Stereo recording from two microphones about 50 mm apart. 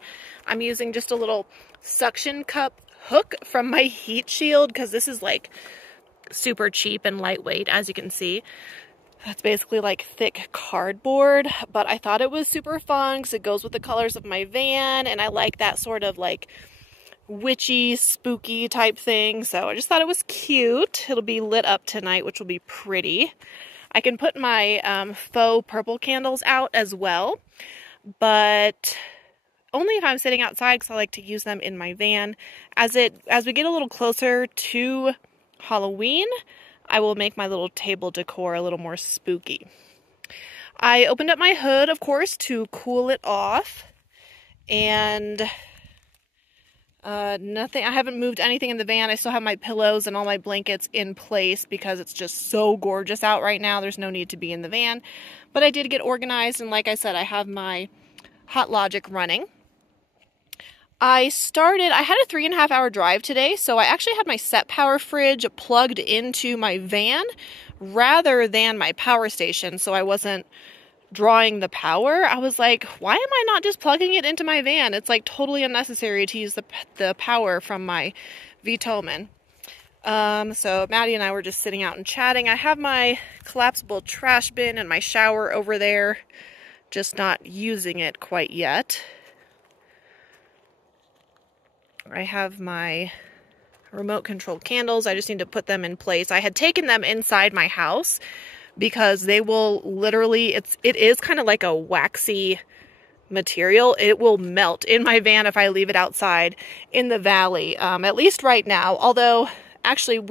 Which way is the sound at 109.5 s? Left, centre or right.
Right.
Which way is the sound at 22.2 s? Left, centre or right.
Right.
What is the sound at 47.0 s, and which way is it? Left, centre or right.
Speech, right.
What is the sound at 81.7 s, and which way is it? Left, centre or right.
Speech, right.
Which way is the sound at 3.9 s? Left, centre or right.
Right.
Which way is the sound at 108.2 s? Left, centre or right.
Right.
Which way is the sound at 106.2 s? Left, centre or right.
Right.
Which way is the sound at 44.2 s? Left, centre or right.
Right.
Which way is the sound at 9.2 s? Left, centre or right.
Right.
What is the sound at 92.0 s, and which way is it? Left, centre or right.
A woman's voice, right.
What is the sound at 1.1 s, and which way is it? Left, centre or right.
A woman's voice, centre.